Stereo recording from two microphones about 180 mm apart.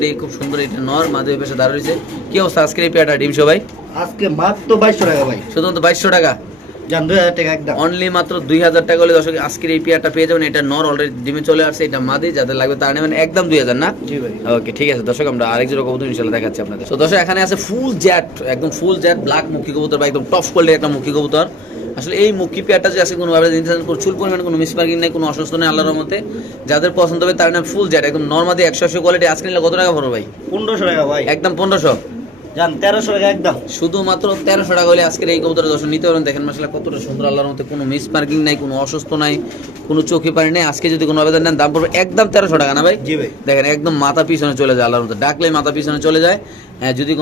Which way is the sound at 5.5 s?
10° left (ahead or behind).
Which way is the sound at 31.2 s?
10° left (ahead or behind).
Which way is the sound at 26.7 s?
15° left (ahead or behind).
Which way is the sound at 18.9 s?
45° left (ahead or behind).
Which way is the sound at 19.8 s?
30° left (ahead or behind).